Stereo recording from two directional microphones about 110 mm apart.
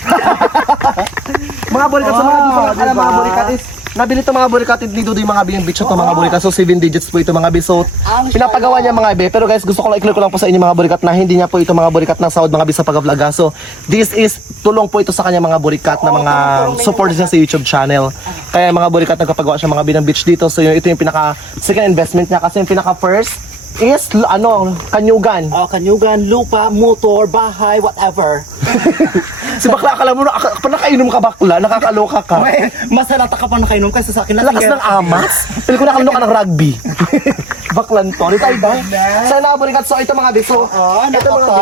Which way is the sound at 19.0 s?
60° right (ahead or behind).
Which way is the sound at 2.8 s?
5° right (ahead or behind).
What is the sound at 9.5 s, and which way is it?
Speech, 55° right (ahead or behind).